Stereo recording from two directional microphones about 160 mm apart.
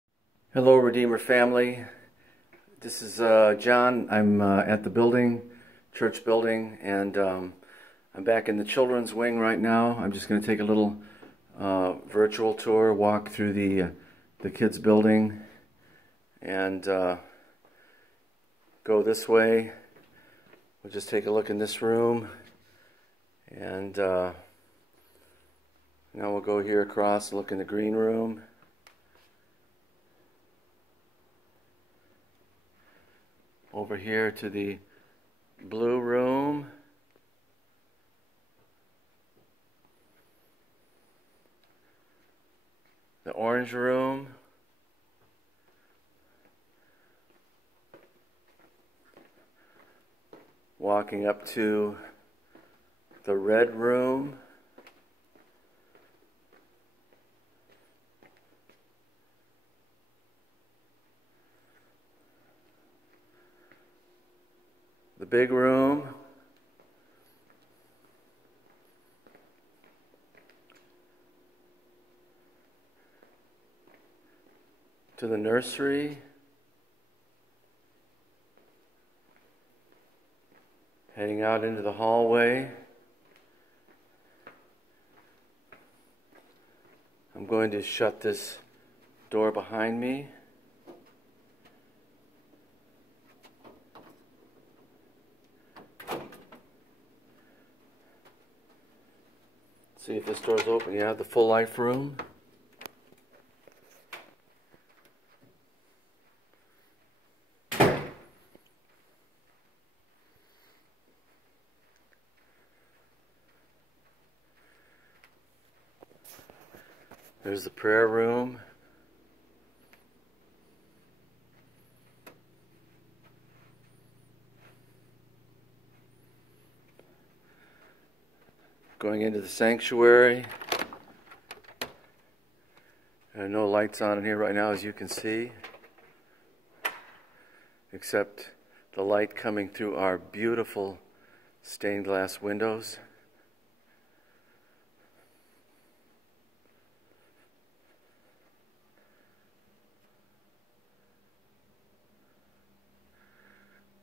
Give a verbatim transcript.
Hello, Redeemer family. This is uh, John. I'm uh, at the building, church building, and um, I'm back in the children's wing right now. I'm just going to take a little uh, virtual tour, walk through the uh, the kids' building, and uh, go this way. We'll just take a look in this room, and uh, now we'll go here across and look in the green room. Over here to the blue room. The orange room. Walking up to the red room. The big room. To the nursery. Heading out into the hallway. I'm going to shut this door behind me. See if this door's open. You have the full life room. There's the prayer room. Going into the sanctuary. There are no lights on in here right now, as you can see, except the light coming through our beautiful stained glass windows.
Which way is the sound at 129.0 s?
20° left (ahead or behind).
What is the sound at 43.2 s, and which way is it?
Speech, 5° left (ahead or behind).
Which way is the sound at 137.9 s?
20° left (ahead or behind).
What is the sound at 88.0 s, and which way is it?
Speech, 15° left (ahead or behind).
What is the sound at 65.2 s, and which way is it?
Speech, 15° left (ahead or behind).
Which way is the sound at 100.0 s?
10° left (ahead or behind).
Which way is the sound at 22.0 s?
25° left (ahead or behind).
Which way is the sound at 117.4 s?
20° left (ahead or behind).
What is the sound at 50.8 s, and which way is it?
Speech, 15° left (ahead or behind).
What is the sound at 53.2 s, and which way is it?
Speech, 15° left (ahead or behind).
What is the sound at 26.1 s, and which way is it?
Speech, 20° left (ahead or behind).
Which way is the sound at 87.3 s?
15° left (ahead or behind).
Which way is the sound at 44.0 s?
5° left (ahead or behind).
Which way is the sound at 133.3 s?
15° left (ahead or behind).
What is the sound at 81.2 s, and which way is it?
Speech, 15° left (ahead or behind).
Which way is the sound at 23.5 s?
15° left (ahead or behind).